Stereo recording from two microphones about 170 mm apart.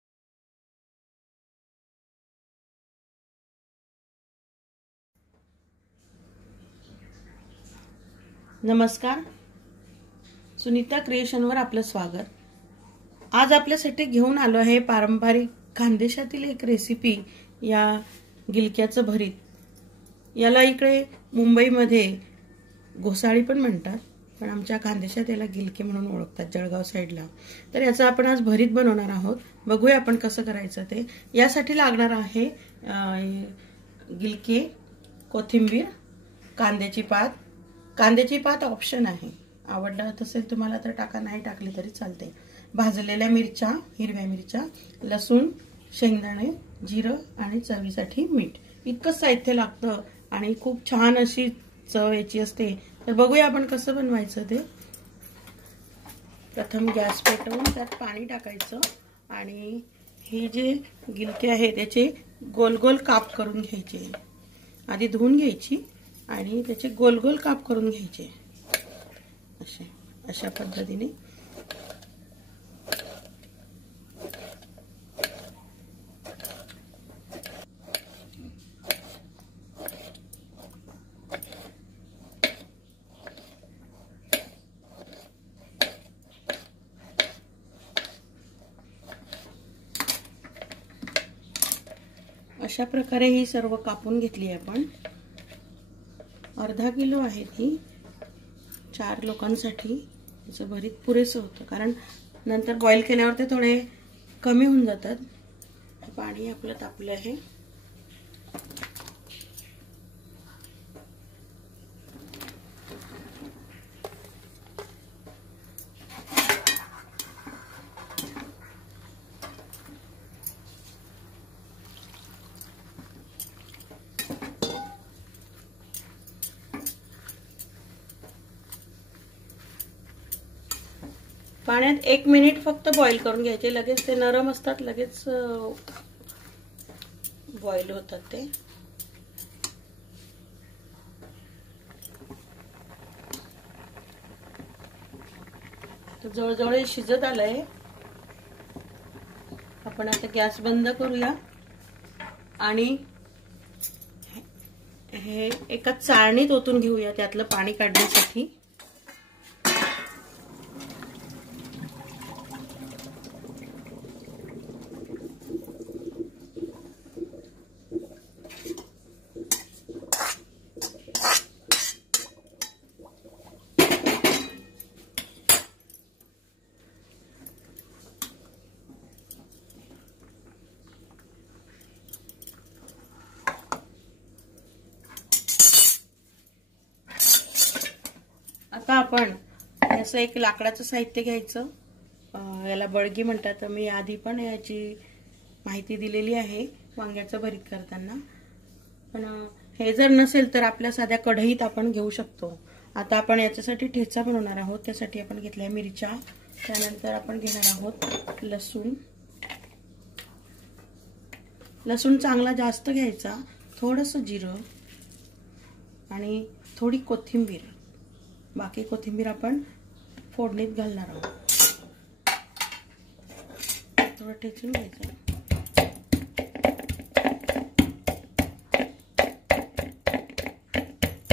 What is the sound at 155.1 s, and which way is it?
Speech, 45° right (ahead or behind).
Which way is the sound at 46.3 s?
65° right (ahead or behind).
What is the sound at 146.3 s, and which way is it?
Speech, 35° right (ahead or behind).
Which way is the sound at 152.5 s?
30° right (ahead or behind).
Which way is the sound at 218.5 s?
55° right (ahead or behind).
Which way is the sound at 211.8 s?
55° right (ahead or behind).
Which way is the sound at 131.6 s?
35° right (ahead or behind).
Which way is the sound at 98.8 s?
75° right (ahead or behind).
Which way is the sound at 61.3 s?
60° right (ahead or behind).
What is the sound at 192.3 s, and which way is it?
A woman's voice, 45° right (ahead or behind).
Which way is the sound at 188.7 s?
55° right (ahead or behind).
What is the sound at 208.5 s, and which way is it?
Speech, 60° right (ahead or behind).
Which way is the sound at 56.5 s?
60° right (ahead or behind).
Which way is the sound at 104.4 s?
70° right (ahead or behind).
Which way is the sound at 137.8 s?
35° right (ahead or behind).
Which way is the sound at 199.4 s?
65° right (ahead or behind).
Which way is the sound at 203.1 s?
40° right (ahead or behind).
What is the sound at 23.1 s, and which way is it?
Speech, 75° right (ahead or behind).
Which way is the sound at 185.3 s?
15° left (ahead or behind).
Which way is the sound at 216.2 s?
60° right (ahead or behind).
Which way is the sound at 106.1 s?
45° right (ahead or behind).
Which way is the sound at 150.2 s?
35° right (ahead or behind).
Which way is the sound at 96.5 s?
80° right.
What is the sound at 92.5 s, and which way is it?
Speech, 65° right (ahead or behind).